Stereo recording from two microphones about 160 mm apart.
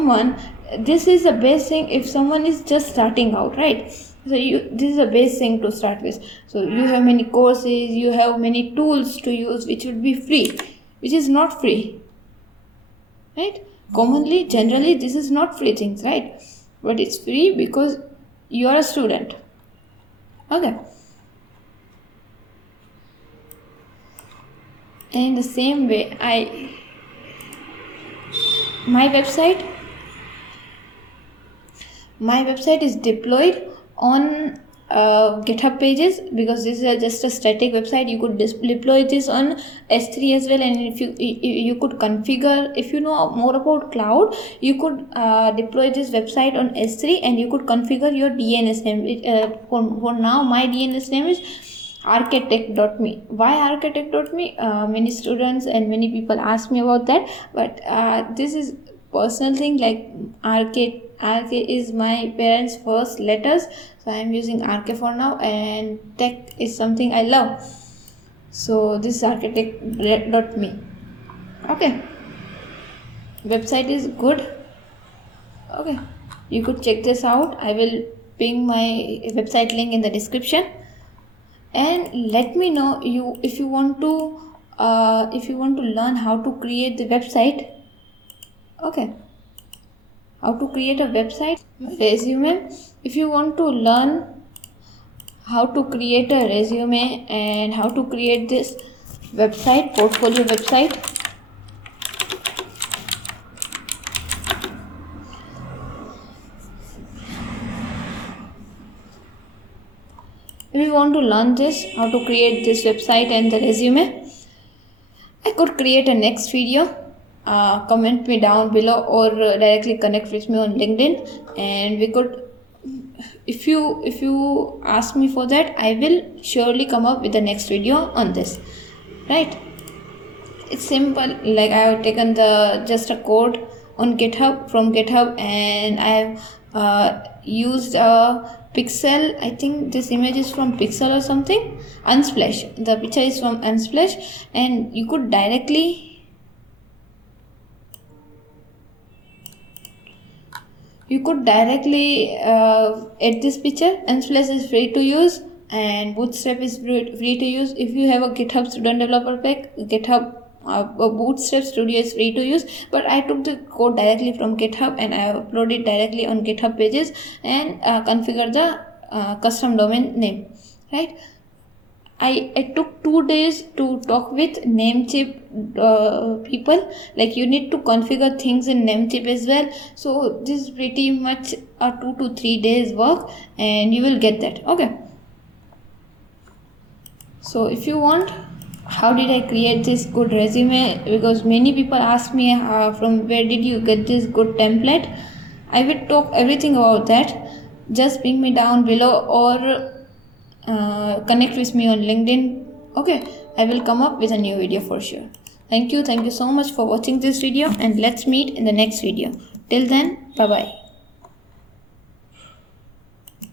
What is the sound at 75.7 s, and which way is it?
A woman's voice, 45° left (ahead or behind).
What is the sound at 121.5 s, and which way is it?
Music, 55° left (ahead or behind).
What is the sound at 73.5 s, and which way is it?
A woman's voice, 45° left (ahead or behind).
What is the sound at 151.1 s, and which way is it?
A woman's voice, 50° left (ahead or behind).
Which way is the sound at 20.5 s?
45° left (ahead or behind).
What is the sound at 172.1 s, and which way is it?
A woman's voice, 40° left (ahead or behind).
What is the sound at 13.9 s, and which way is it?
A woman's voice, 45° left (ahead or behind).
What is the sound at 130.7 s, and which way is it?
A woman's voice, 45° left (ahead or behind).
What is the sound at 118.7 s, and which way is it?
A woman's voice, 50° left (ahead or behind).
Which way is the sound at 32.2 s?
45° left (ahead or behind).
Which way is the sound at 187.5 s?
45° left (ahead or behind).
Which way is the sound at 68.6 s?
40° left (ahead or behind).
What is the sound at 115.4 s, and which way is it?
Speech, 45° left (ahead or behind).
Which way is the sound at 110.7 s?
40° left (ahead or behind).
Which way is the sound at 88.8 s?
50° left (ahead or behind).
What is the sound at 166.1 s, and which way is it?
A woman's voice, 50° left (ahead or behind).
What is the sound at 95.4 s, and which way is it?
A woman's voice, 40° left (ahead or behind).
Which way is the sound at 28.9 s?
40° left (ahead or behind).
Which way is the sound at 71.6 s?
45° left (ahead or behind).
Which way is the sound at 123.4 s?
45° left (ahead or behind).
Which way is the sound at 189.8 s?
40° left (ahead or behind).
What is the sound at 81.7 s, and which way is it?
A woman's voice, 45° left (ahead or behind).